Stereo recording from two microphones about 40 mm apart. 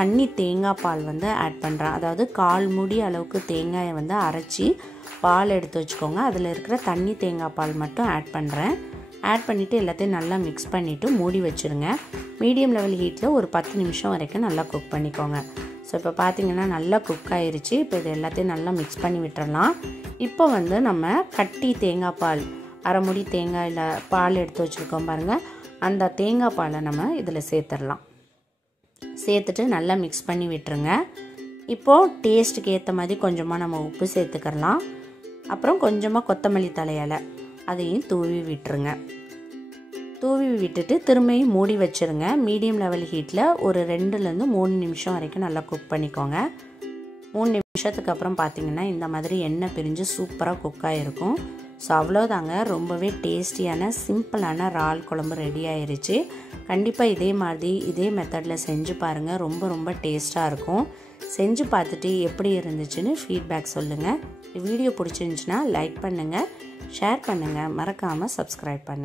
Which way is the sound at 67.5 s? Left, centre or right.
Centre.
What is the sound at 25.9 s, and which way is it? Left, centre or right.
Speech, left.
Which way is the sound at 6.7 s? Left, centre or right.
Left.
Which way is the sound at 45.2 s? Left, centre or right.
Left.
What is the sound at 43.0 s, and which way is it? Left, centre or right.
Speech, left.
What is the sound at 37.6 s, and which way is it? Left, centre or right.
Speech, left.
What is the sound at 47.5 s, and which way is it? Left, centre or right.
Speech, left.